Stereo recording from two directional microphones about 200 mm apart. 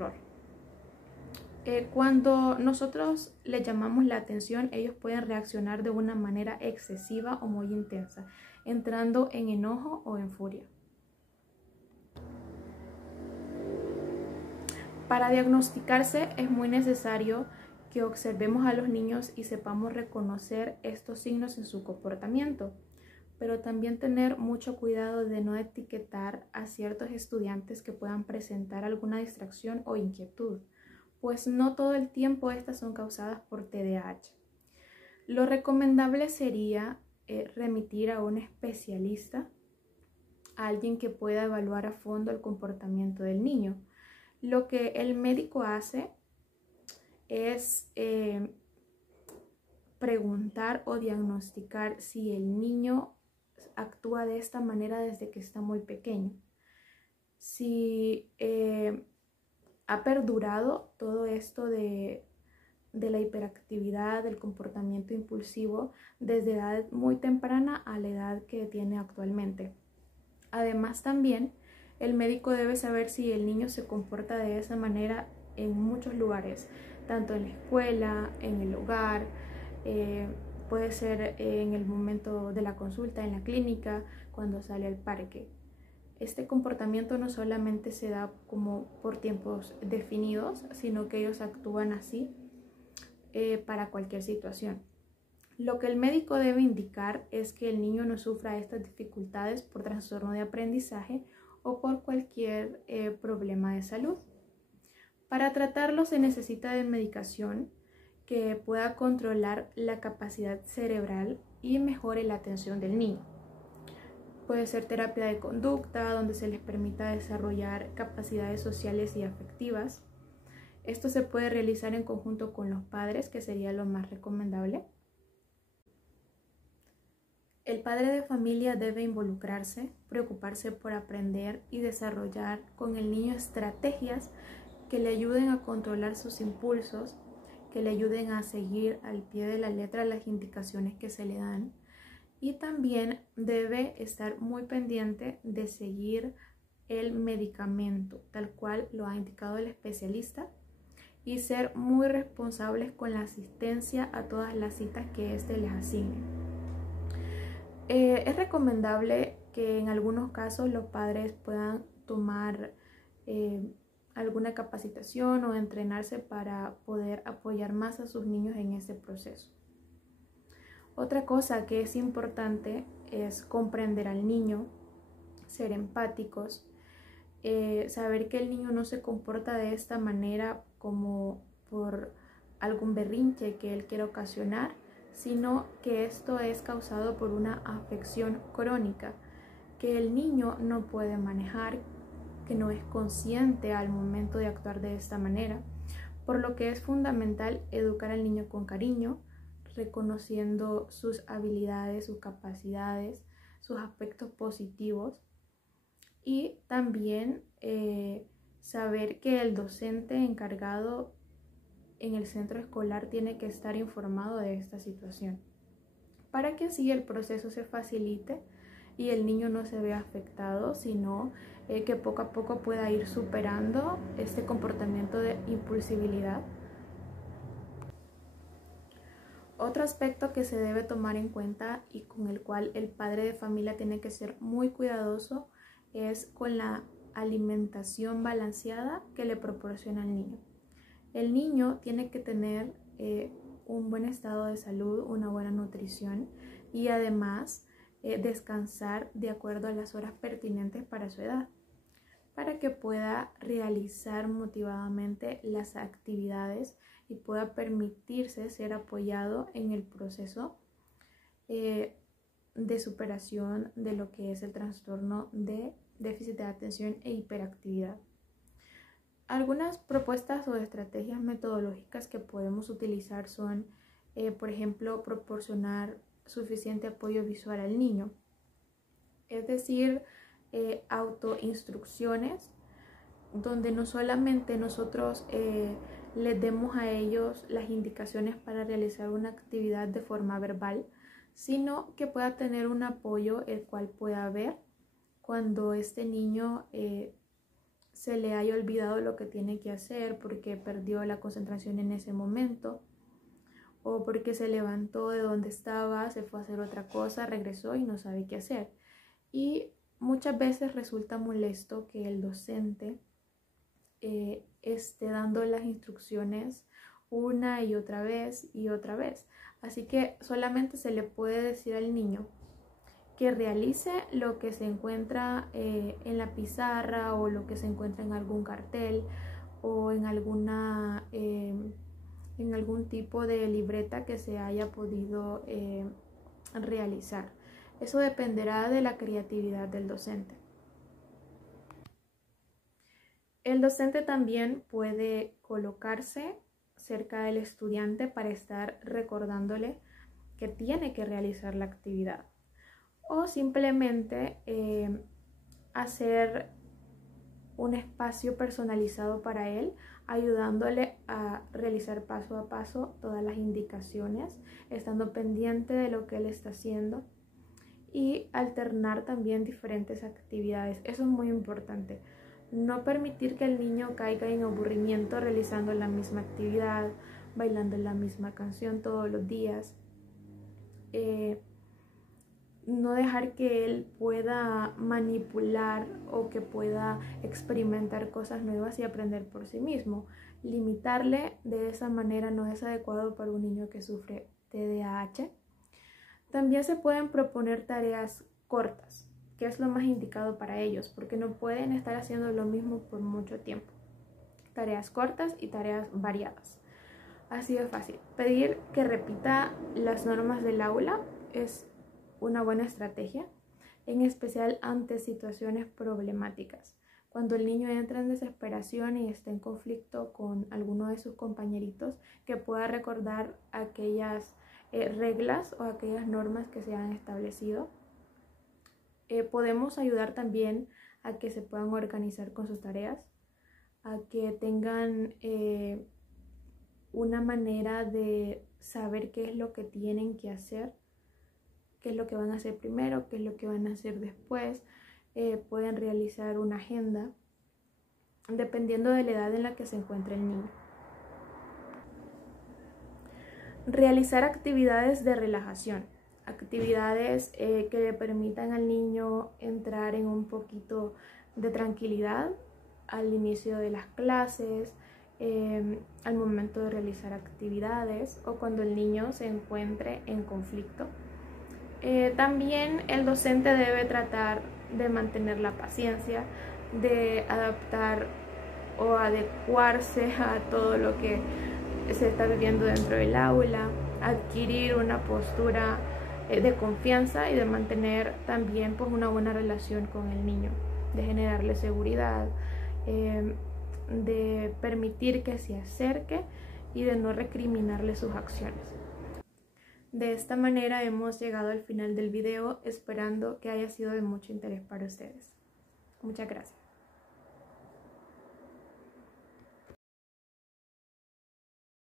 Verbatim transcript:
Eh, cuando nosotros les llamamos la atención, ellos pueden reaccionar de una manera excesiva o muy intensa, entrando en enojo o en furia. Para diagnosticarse es muy necesario que observemos a los niños y sepamos reconocer estos signos en su comportamiento, pero también tener mucho cuidado de no etiquetar a ciertos estudiantes que puedan presentar alguna distracción o inquietud, pues no todo el tiempo estas son causadas por T D A H. Lo recomendable sería eh, remitir a un especialista, a alguien que pueda evaluar a fondo el comportamiento del niño. Lo que el médico hace es eh, preguntar o diagnosticar si el niño actúa de esta manera desde que está muy pequeño. Si eh, ha perdurado todo esto de, de la hiperactividad, del comportamiento impulsivo, desde edad muy temprana a la edad que tiene actualmente. Además, también el médico debe saber si el niño se comporta de esa manera en muchos lugares, tanto en la escuela, en el hogar, eh, puede ser en el momento de la consulta, en la clínica, cuando sale al parque. Este comportamiento no solamente se da como por tiempos definidos, sino que ellos actúan así eh, para cualquier situación. Lo que el médico debe indicar es que el niño no sufra estas dificultades por trastorno de aprendizaje o por cualquier eh, problema de salud. Para tratarlo se necesita de medicación que pueda controlar la capacidad cerebral y mejore la atención del niño. Puede ser terapia de conducta, donde se les permita desarrollar capacidades sociales y afectivas. Esto se puede realizar en conjunto con los padres, que sería lo más recomendable. El padre de familia debe involucrarse, preocuparse por aprender y desarrollar con el niño estrategias que le ayuden a controlar sus impulsos, que le ayuden a seguir al pie de la letra las indicaciones que se le dan. Y también debe estar muy pendiente de seguir el medicamento, tal cual lo ha indicado el especialista, y ser muy responsables con la asistencia a todas las citas que éste les asigne. Eh, es recomendable que en algunos casos los padres puedan tomar eh, alguna capacitación o entrenarse para poder apoyar más a sus niños en este proceso. Otra cosa que es importante es comprender al niño, ser empáticos, eh, saber que el niño no se comporta de esta manera como por algún berrinche que él quiera ocasionar, sino que esto es causado por una afección crónica que el niño no puede manejar, que no es consciente al momento de actuar de esta manera, por lo que es fundamental educar al niño con cariño, reconociendo sus habilidades, sus capacidades, sus aspectos positivos, y también eh, saber que el docente encargado en el centro escolar tiene que estar informado de esta situación, para que así el proceso se facilite y el niño no se vea afectado, sino eh, que poco a poco pueda ir superando este comportamiento de impulsibilidad. Otro aspecto que se debe tomar en cuenta y con el cual el padre de familia tiene que ser muy cuidadoso es con la alimentación balanceada que le proporciona al niño. El niño tiene que tener eh, un buen estado de salud, una buena nutrición y además eh, descansar de acuerdo a las horas pertinentes para su edad, para que pueda realizar motivadamente las actividades y pueda permitirse ser apoyado en el proceso eh, de superación de lo que es el trastorno de déficit de atención e hiperactividad. Algunas propuestas o estrategias metodológicas que podemos utilizar son, eh, por ejemplo, proporcionar suficiente apoyo visual al niño, es decir, eh, autoinstrucciones donde no solamente nosotros eh, les demos a ellos las indicaciones para realizar una actividad de forma verbal, sino que pueda tener un apoyo el cual pueda ver cuando este niño eh, se le haya olvidado lo que tiene que hacer porque perdió la concentración en ese momento, o porque se levantó de donde estaba, se fue a hacer otra cosa, regresó y no sabe qué hacer. Y muchas veces resulta molesto que el docente eh, esté dando las instrucciones una y otra vez y otra vez. Así que solamente se le puede decir al niño que realice lo que se encuentra eh, en la pizarra o lo que se encuentra en algún cartel o en alguna eh, en algún tipo de libreta que se haya podido eh, realizar. Eso dependerá de la creatividad del docente. El docente también puede colocarse cerca del estudiante para estar recordándole que tiene que realizar la actividad, o simplemente eh, hacer un espacio personalizado para él, ayudándole a realizar paso a paso todas las indicaciones, estando pendiente de lo que él está haciendo, y alternar también diferentes actividades. Eso es muy importante. No permitir que el niño caiga en aburrimiento realizando la misma actividad, bailando la misma canción todos los días. Eh, no dejar que él pueda manipular o que pueda experimentar cosas nuevas y aprender por sí mismo. Limitarle de esa manera no es adecuado para un niño que sufre T D A H. También se pueden proponer tareas cortas, que es lo más indicado para ellos, porque no pueden estar haciendo lo mismo por mucho tiempo. Tareas cortas y tareas variadas. Así de fácil. Pedir que repita las normas del aula es una buena estrategia, en especial ante situaciones problemáticas. Cuando el niño entra en desesperación y está en conflicto con alguno de sus compañeritos, que pueda recordar aquellas eh, reglas o aquellas normas que se han establecido. Eh, podemos ayudar también a que se puedan organizar con sus tareas, a que tengan eh, una manera de saber qué es lo que tienen que hacer, qué es lo que van a hacer primero, qué es lo que van a hacer después. Eh, pueden realizar una agenda, dependiendo de la edad en la que se encuentre el niño. Realizar actividades de relajación, actividades eh, que le permitan al niño entrar en un poquito de tranquilidad al inicio de las clases, eh, al momento de realizar actividades o cuando el niño se encuentre en conflicto. Eh, también el docente debe tratar de mantener la paciencia, de adaptar o adecuarse a todo lo que se está viviendo dentro del aula, adquirir una postura eh, de confianza y de mantener también pues, una buena relación con el niño, de generarle seguridad, eh, de permitir que se acerque y de no recriminarle sus acciones. De esta manera hemos llegado al final del video, esperando que haya sido de mucho interés para ustedes. Muchas gracias.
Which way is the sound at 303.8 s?
15° left (ahead or behind).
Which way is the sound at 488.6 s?
10° left (ahead or behind).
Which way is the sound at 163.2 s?
10° left (ahead or behind).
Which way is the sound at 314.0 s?
10° left (ahead or behind).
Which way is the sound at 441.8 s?
10° left (ahead or behind).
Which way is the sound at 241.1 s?
10° left (ahead or behind).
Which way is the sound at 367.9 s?
10° left (ahead or behind).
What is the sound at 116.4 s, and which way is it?
A woman's voice, 5° left (ahead or behind).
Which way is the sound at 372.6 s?
10° left (ahead or behind).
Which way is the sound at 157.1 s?
10° left (ahead or behind).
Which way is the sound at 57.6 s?
10° left (ahead or behind).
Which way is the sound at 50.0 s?
10° left (ahead or behind).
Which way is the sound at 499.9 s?
10° left (ahead or behind).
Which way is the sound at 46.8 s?
10° left (ahead or behind).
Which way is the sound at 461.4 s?
10° left (ahead or behind).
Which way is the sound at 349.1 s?
10° left (ahead or behind).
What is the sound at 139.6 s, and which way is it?
Speech, 10° left (ahead or behind).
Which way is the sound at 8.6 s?
10° left (ahead or behind).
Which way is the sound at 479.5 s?
10° left (ahead or behind).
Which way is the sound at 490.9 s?
10° left (ahead or behind).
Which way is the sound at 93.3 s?
10° left (ahead or behind).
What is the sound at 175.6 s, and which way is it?
Speech, 10° left (ahead or behind).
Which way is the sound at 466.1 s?
5° left (ahead or behind).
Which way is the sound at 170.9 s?
10° left (ahead or behind).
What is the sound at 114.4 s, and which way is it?
Speech, 10° left (ahead or behind).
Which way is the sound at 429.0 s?
10° left (ahead or behind).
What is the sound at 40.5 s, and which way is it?
Speech, 10° left (ahead or behind).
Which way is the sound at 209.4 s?
10° left (ahead or behind).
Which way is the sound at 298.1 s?
10° left (ahead or behind).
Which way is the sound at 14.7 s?
5° left (ahead or behind).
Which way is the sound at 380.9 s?
10° left (ahead or behind).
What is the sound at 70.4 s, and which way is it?
Speech, 10° left (ahead or behind).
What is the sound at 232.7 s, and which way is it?
A woman's voice, 10° left (ahead or behind).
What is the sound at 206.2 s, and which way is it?
A woman's voice, 10° left (ahead or behind).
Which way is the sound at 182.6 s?
10° left (ahead or behind).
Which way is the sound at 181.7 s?
20° left (ahead or behind).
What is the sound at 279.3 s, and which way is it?
A woman's voice, 10° left (ahead or behind).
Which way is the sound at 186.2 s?
10° left (ahead or behind).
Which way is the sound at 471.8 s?
10° left (ahead or behind).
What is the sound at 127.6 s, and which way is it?
A woman's voice, 10° left (ahead or behind).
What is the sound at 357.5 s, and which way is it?
Speech, 10° left (ahead or behind).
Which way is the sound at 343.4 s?
10° left (ahead or behind).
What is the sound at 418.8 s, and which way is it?
Speech, 10° left (ahead or behind).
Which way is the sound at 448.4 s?
10° left (ahead or behind).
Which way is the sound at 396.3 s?
10° left (ahead or behind).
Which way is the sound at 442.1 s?
10° left (ahead or behind).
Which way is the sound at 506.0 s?
25° left (ahead or behind).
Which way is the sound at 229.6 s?
10° left (ahead or behind).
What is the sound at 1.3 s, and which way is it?
Speech, 10° left (ahead or behind).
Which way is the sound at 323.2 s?
10° left (ahead or behind).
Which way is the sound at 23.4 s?
10° left (ahead or behind).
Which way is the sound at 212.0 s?
10° left (ahead or behind).